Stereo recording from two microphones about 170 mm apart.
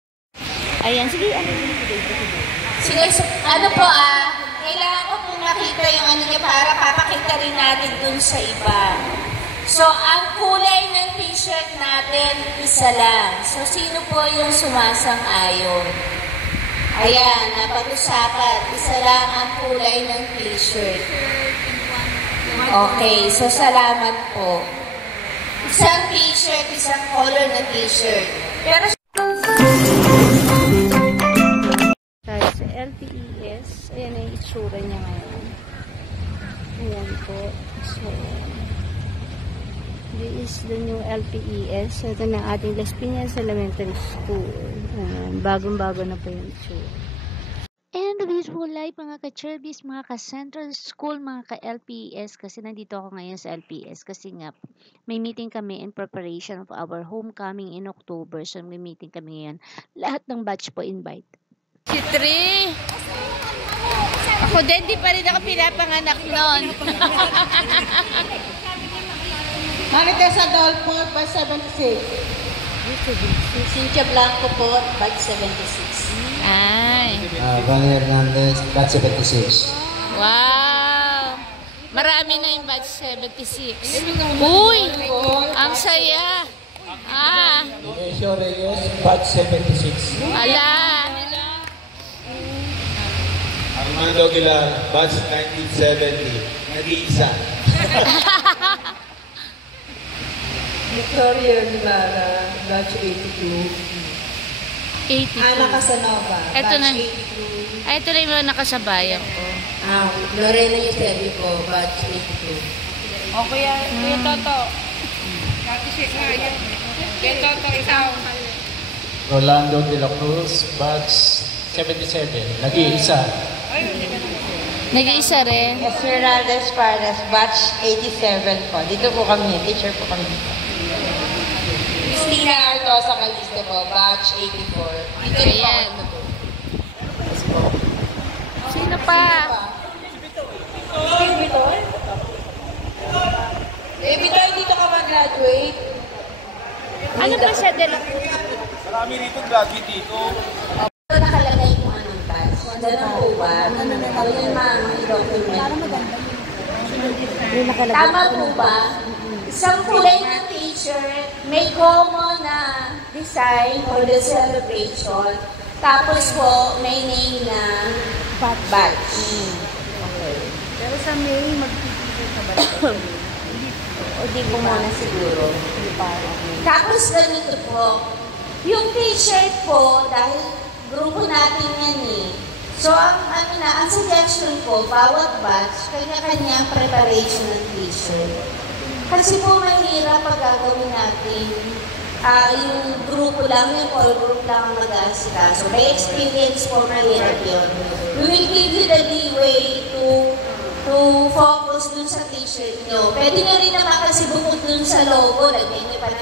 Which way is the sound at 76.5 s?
40° left (ahead or behind).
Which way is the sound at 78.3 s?
20° right (ahead or behind).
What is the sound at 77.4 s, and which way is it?
Speech, 40° right (ahead or behind).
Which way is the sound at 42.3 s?
5° left (ahead or behind).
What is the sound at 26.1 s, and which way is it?
A woman's voice, 35° left (ahead or behind).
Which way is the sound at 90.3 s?
30° left (ahead or behind).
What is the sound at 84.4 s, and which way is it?
A child's voice, 35° left (ahead or behind).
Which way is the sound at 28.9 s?
Centre (ahead or behind).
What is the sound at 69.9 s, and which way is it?
A woman's voice, 50° right (ahead or behind).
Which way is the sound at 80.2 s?
40° left (ahead or behind).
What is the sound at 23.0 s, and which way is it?
A woman's voice, 35° left (ahead or behind).